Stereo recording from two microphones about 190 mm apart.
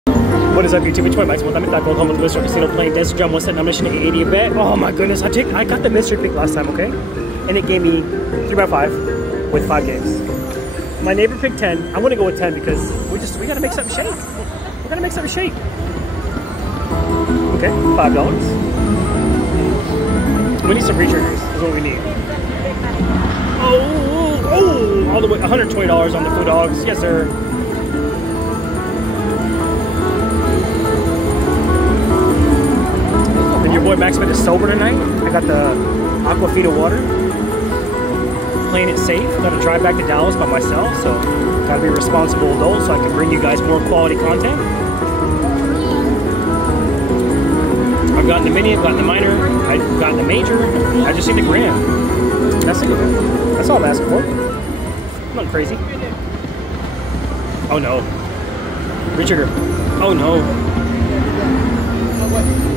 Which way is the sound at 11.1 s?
10° right (ahead or behind).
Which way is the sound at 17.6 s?
10° right (ahead or behind).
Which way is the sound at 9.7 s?
10° right (ahead or behind).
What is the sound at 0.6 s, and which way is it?
Speech, 20° right (ahead or behind).